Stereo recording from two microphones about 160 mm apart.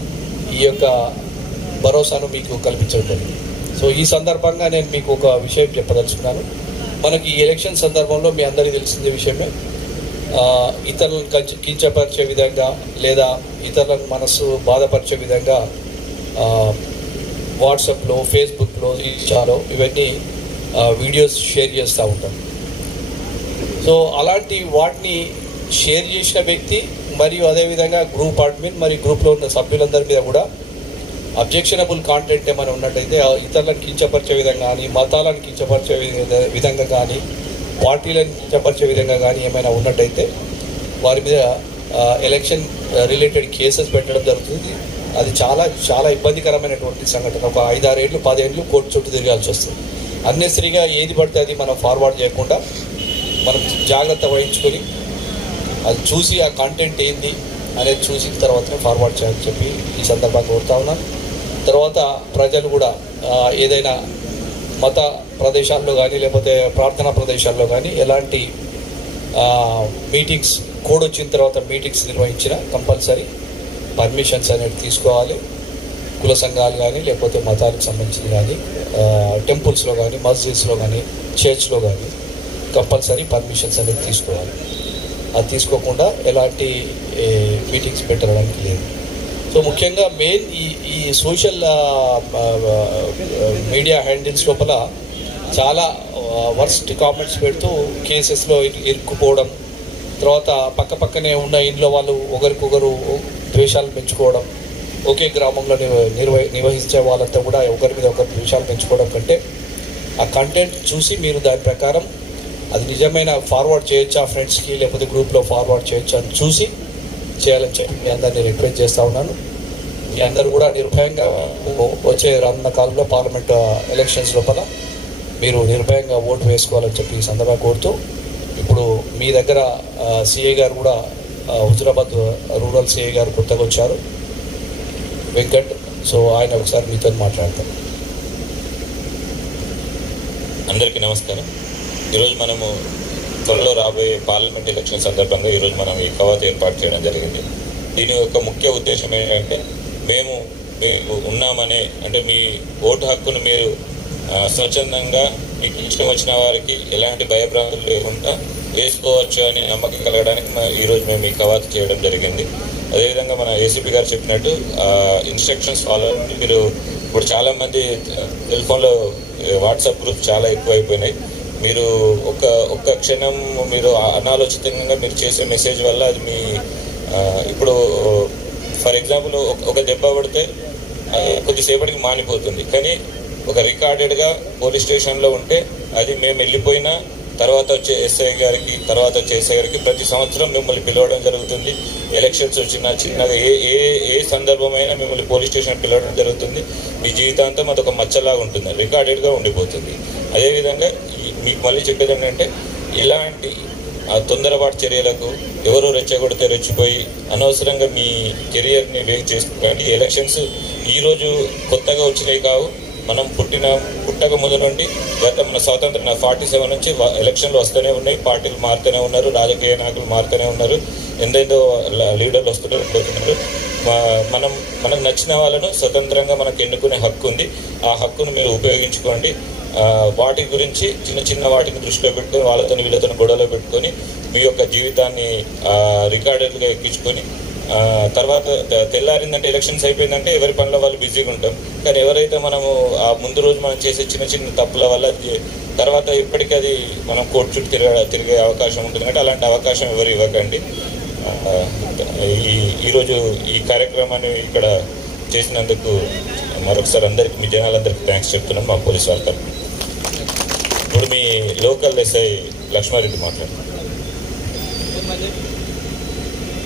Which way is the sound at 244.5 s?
30° left (ahead or behind).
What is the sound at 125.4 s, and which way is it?
A man's voice, 35° left (ahead or behind).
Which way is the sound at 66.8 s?
35° left (ahead or behind).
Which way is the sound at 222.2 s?
25° left (ahead or behind).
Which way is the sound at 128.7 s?
35° left (ahead or behind).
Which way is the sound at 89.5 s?
35° left (ahead or behind).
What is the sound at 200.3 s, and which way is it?
A man's voice, 25° left (ahead or behind).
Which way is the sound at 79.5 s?
30° left (ahead or behind).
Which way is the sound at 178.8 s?
25° left (ahead or behind).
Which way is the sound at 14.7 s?
35° left (ahead or behind).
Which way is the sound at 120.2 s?
35° left (ahead or behind).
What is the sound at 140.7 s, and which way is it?
A man's voice, 30° left (ahead or behind).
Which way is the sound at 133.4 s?
35° left (ahead or behind).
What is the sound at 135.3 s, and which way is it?
A man's voice, 30° left (ahead or behind).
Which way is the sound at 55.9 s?
30° left (ahead or behind).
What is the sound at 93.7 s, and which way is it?
A man's voice, 35° left (ahead or behind).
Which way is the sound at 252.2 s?
25° left (ahead or behind).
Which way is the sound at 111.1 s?
35° left (ahead or behind).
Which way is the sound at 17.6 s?
35° left (ahead or behind).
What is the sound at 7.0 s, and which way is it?
Speech, 35° left (ahead or behind).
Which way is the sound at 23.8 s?
35° left (ahead or behind).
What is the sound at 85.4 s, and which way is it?
Speech, 35° left (ahead or behind).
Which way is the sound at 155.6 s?
30° left (ahead or behind).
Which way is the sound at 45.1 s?
30° left (ahead or behind).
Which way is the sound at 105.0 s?
35° left (ahead or behind).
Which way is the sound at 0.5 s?
30° left (ahead or behind).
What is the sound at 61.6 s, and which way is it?
A man's voice, 35° left (ahead or behind).